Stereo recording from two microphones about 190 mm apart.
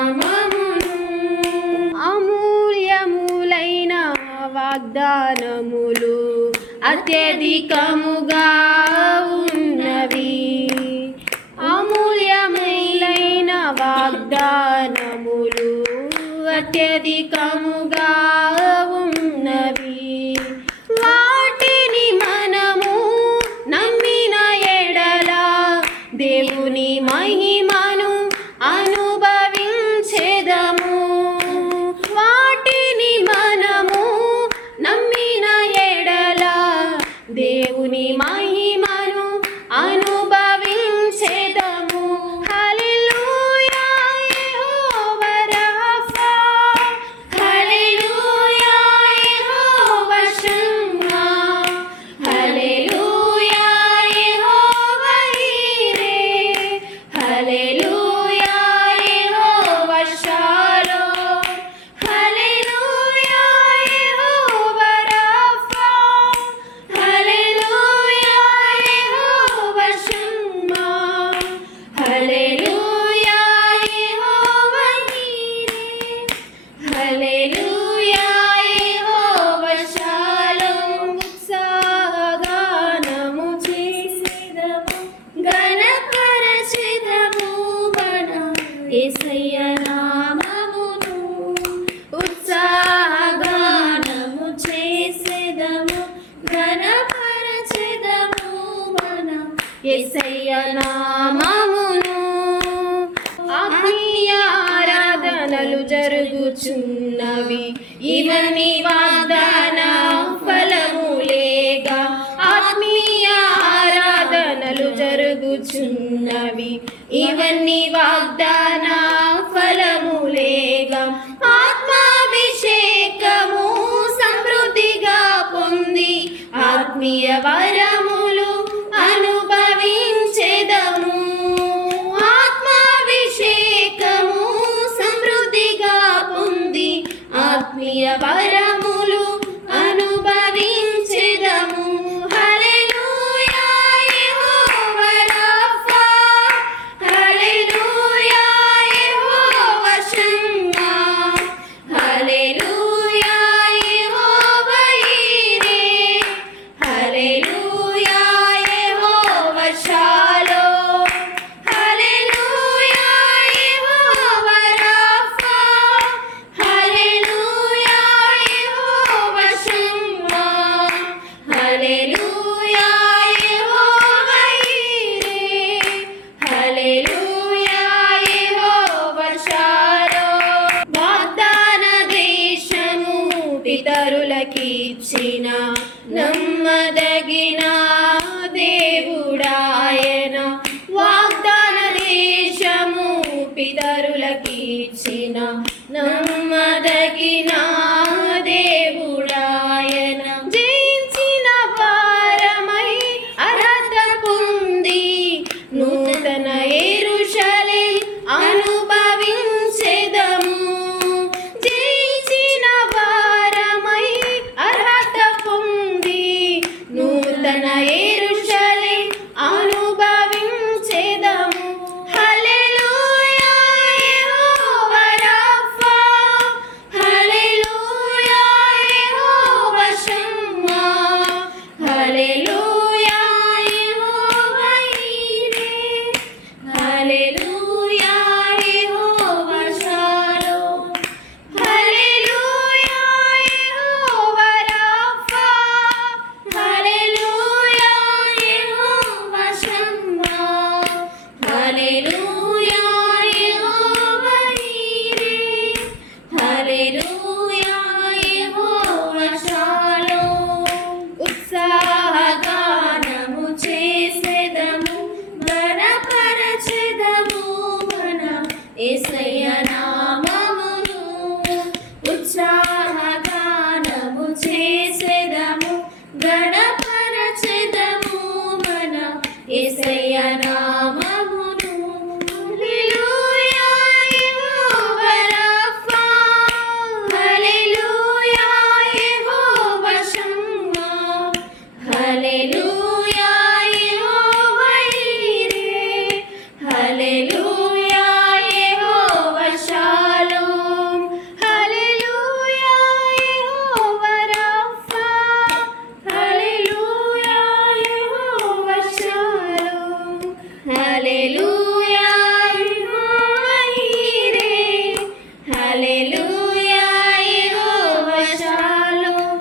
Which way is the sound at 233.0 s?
40° right (ahead or behind).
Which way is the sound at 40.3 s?
Centre (ahead or behind).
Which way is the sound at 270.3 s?
40° right (ahead or behind).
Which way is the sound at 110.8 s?
40° right (ahead or behind).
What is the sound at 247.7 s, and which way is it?
Hands, 40° right (ahead or behind).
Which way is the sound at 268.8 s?
40° right (ahead or behind).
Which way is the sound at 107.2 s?
40° right (ahead or behind).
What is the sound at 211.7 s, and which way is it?
Child singing, 40° right (ahead or behind).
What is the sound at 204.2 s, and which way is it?
Child singing, 40° right (ahead or behind).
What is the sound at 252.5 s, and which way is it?
Singing, 40° right (ahead or behind).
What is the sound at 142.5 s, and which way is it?
Child singing, 40° right (ahead or behind).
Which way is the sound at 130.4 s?
40° right (ahead or behind).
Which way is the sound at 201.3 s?
5° right (ahead or behind).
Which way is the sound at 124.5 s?
40° right (ahead or behind).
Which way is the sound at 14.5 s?
Centre (ahead or behind).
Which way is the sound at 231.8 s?
40° right (ahead or behind).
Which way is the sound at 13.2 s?
5° right (ahead or behind).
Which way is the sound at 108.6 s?
40° right (ahead or behind).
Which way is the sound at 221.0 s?
5° right (ahead or behind).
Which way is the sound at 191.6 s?
40° right (ahead or behind).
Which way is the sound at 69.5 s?
40° right (ahead or behind).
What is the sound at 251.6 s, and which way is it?
Carnatic music, 40° right (ahead or behind).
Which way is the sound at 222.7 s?
35° right (ahead or behind).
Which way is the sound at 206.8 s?
40° right (ahead or behind).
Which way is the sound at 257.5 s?
35° right (ahead or behind).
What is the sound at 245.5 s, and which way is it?
Child singing, 5° right (ahead or behind).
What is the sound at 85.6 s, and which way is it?
Hands, 40° right (ahead or behind).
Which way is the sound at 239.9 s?
40° right (ahead or behind).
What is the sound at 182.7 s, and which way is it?
Female singing, 40° right (ahead or behind).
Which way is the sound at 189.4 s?
40° right (ahead or behind).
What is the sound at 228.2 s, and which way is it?
Child singing, 40° right (ahead or behind).